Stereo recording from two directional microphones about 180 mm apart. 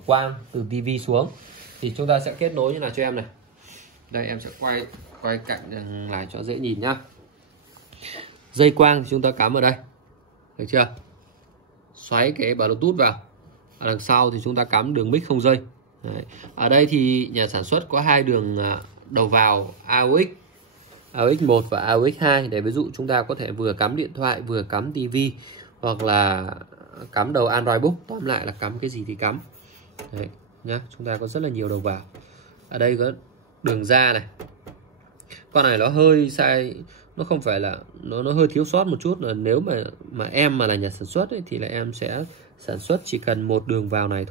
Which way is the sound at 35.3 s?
50° right (ahead or behind).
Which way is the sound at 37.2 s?
40° right (ahead or behind).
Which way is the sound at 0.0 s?
35° right (ahead or behind).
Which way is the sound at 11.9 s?
50° right (ahead or behind).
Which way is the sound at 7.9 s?
35° right (ahead or behind).